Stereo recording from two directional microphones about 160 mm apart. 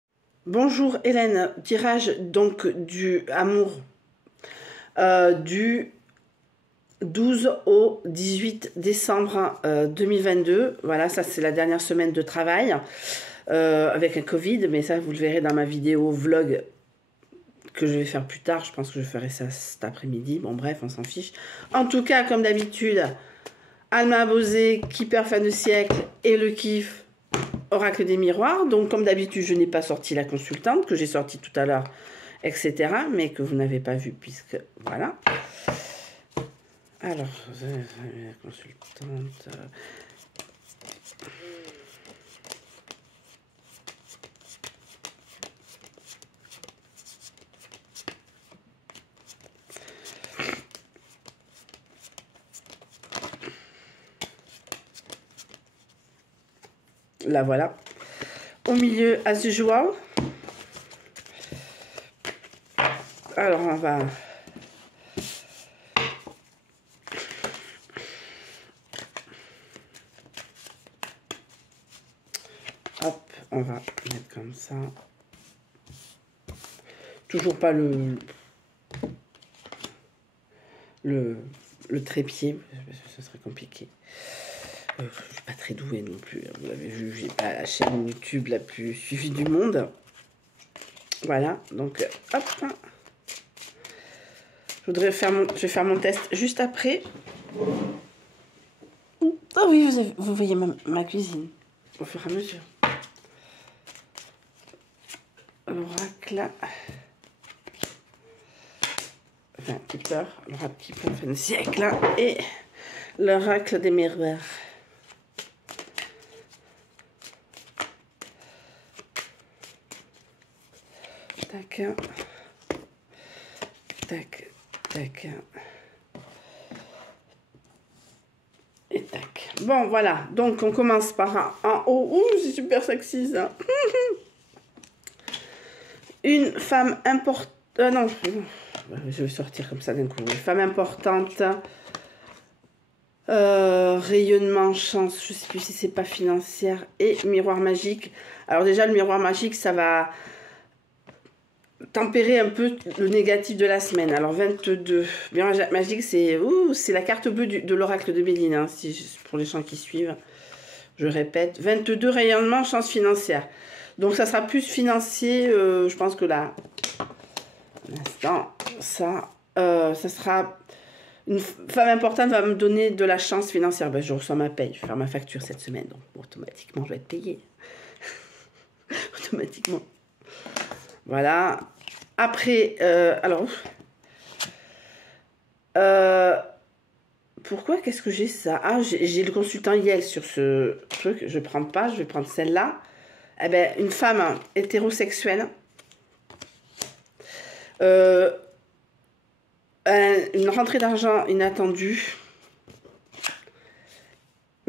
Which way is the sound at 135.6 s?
10° right (ahead or behind).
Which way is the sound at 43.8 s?
25° left (ahead or behind).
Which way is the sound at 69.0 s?
25° left (ahead or behind).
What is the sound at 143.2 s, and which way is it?
Speech, 5° right (ahead or behind).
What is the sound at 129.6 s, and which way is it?
Speech, 10° right (ahead or behind).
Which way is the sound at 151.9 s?
10° right (ahead or behind).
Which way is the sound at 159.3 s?
5° right (ahead or behind).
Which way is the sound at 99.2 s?
30° left (ahead or behind).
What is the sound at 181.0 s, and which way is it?
Speech, 5° right (ahead or behind).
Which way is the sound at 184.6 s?
10° right (ahead or behind).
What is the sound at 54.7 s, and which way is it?
Shuffling cards, 25° left (ahead or behind).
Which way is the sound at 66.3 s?
25° left (ahead or behind).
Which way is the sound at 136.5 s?
10° right (ahead or behind).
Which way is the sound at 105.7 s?
Centre (ahead or behind).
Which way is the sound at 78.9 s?
20° left (ahead or behind).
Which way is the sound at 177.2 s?
5° right (ahead or behind).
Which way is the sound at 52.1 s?
30° left (ahead or behind).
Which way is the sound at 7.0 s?
15° right (ahead or behind).